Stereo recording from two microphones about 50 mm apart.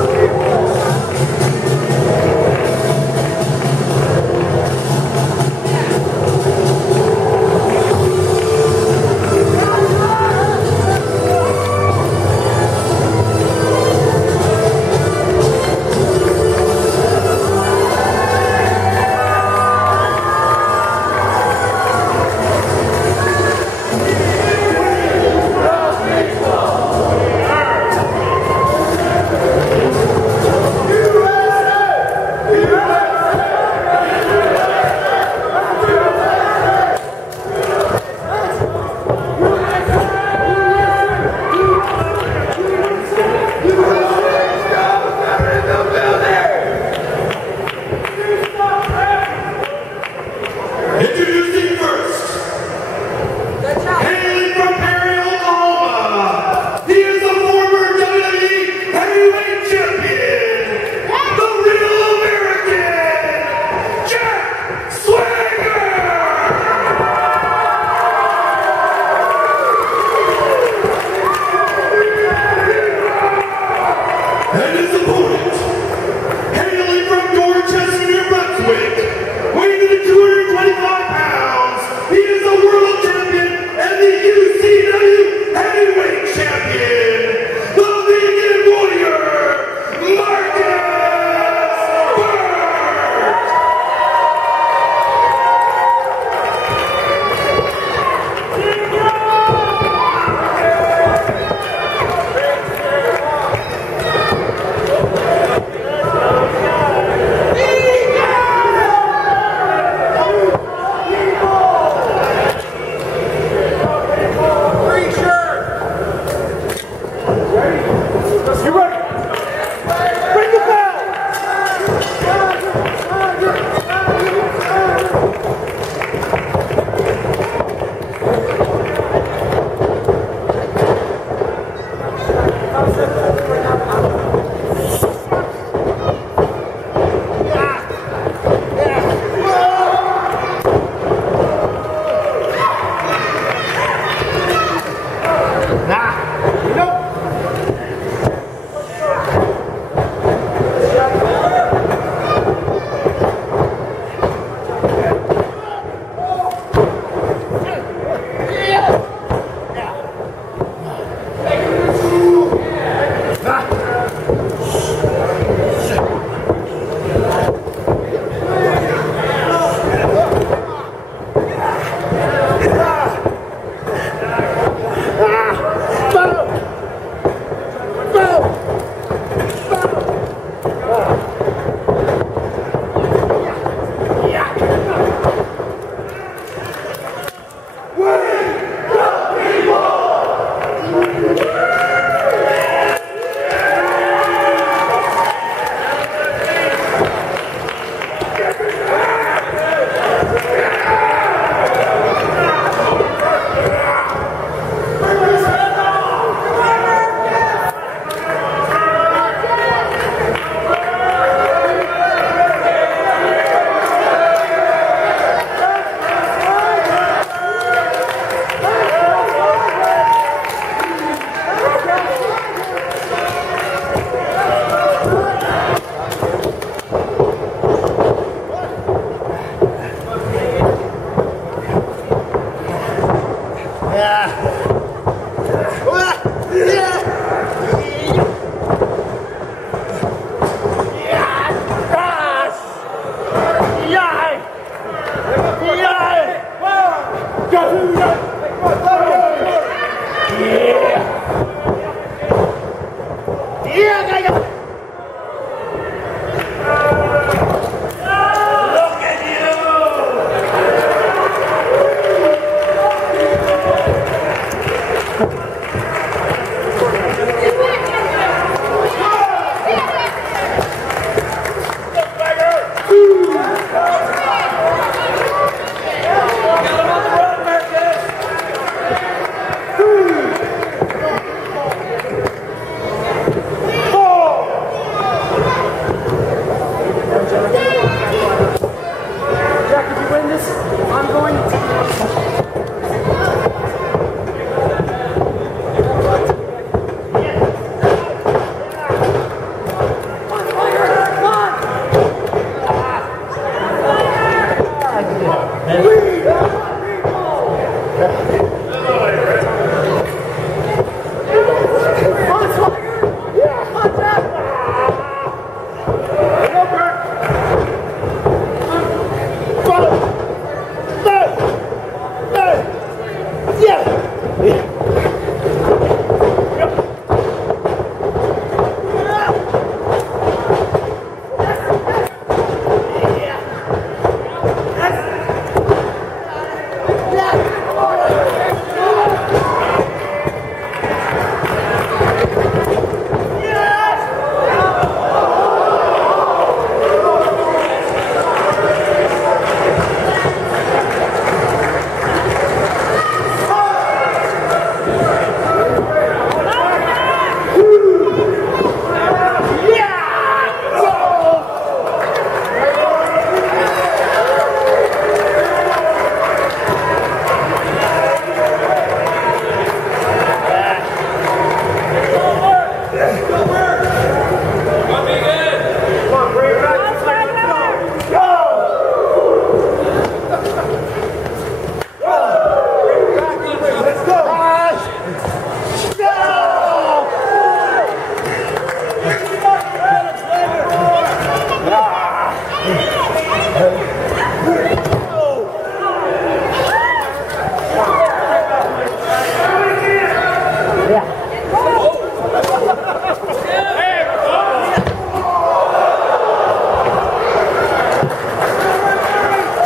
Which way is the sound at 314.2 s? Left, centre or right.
Centre.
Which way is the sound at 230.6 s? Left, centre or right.
Left.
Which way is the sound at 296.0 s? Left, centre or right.
Centre.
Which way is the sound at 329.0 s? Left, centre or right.
Centre.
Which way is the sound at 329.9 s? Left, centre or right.
Centre.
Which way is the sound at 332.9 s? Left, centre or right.
Centre.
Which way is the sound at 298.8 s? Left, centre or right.
Centre.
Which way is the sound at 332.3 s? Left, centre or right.
Centre.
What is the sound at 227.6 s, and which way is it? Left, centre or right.
Fireworks, centre.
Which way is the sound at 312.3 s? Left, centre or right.
Left.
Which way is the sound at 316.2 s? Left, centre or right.
Centre.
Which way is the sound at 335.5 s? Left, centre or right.
Centre.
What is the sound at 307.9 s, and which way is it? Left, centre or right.
Vehicle, centre.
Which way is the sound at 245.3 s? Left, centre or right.
Centre.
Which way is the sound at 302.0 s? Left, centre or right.
Centre.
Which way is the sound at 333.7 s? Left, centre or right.
Centre.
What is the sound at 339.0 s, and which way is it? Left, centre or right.
Crowd, centre.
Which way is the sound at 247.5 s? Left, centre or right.
Centre.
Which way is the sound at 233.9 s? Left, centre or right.
Centre.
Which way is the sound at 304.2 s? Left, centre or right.
Centre.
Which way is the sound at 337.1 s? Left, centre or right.
Centre.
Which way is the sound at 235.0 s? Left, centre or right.
Centre.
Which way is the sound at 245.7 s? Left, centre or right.
Centre.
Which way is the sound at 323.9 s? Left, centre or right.
Centre.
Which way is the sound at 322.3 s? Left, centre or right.
Centre.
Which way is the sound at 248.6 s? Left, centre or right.
Right.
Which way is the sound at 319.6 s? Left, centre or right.
Centre.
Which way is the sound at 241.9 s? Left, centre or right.
Centre.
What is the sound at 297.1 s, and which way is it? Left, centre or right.
Train, centre.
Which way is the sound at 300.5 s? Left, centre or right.
Left.